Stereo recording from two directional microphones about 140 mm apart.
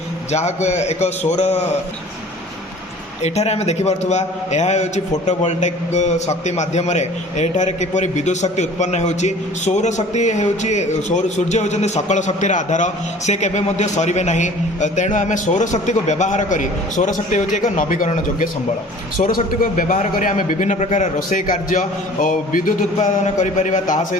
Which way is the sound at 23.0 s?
60° left (ahead or behind).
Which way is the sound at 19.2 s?
80° left.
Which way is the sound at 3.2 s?
50° left (ahead or behind).